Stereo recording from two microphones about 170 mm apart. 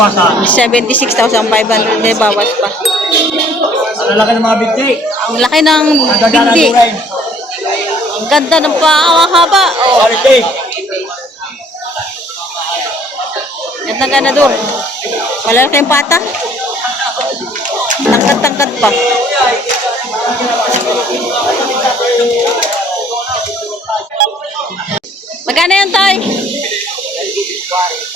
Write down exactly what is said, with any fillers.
seventy-six thousand five hundred, may bawas pa. Ang laki ng mga binti. Ang laki ng binti. Ang ganda ng pahaba. Oh. Ganda ka na doon. Malalaki yung pata. Tangkad-tangkad pa. Magkano yan, Toy?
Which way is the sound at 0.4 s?
5° left (ahead or behind).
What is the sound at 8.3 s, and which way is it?
A man's voice, 5° left (ahead or behind).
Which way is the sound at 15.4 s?
15° left (ahead or behind).